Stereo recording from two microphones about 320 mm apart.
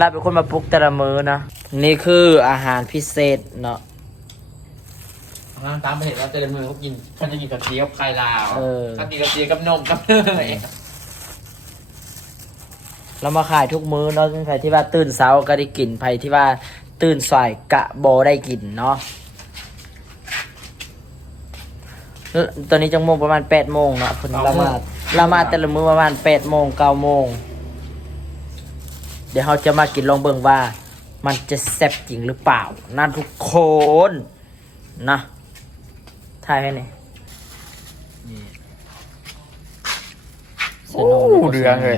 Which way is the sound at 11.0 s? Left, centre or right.
Centre.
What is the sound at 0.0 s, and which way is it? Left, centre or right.
Speech, centre.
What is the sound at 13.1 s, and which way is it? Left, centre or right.
Speech, centre.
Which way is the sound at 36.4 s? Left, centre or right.
Centre.